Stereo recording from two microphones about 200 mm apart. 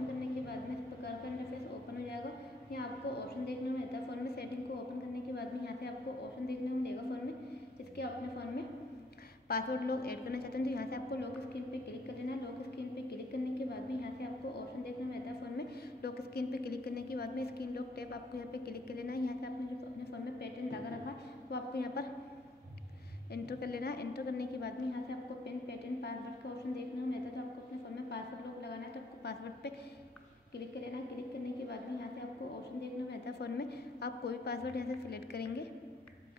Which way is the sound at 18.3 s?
50° left (ahead or behind).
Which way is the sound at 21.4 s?
55° left (ahead or behind).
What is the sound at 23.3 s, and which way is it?
A woman's voice, 55° left (ahead or behind).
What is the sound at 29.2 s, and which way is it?
A woman's voice, 55° left (ahead or behind).